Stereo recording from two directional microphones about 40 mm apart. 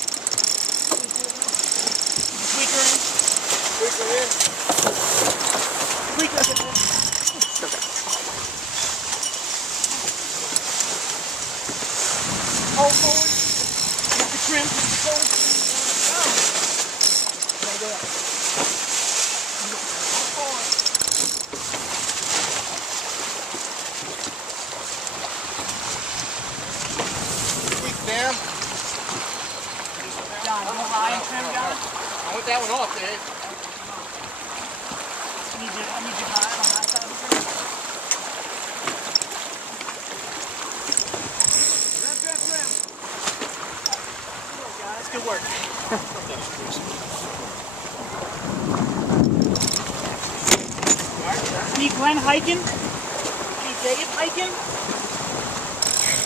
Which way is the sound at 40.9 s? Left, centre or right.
Left.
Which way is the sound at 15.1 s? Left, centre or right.
Left.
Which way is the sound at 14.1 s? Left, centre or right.
Centre.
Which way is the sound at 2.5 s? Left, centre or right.
Centre.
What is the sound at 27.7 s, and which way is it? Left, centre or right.
Vehicle, centre.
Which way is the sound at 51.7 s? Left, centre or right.
Centre.